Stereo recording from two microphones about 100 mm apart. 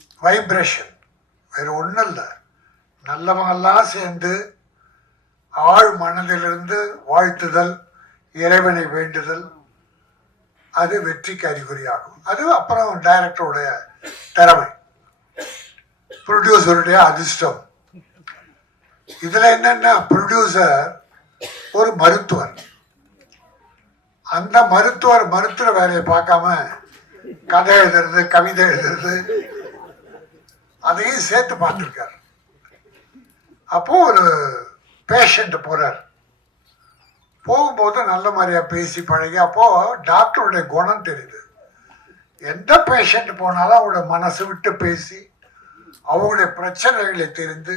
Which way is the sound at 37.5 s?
40° left (ahead or behind).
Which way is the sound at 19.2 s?
40° left (ahead or behind).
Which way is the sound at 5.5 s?
40° left (ahead or behind).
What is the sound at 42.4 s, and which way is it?
A man's voice, 40° left (ahead or behind).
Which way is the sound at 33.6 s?
40° left (ahead or behind).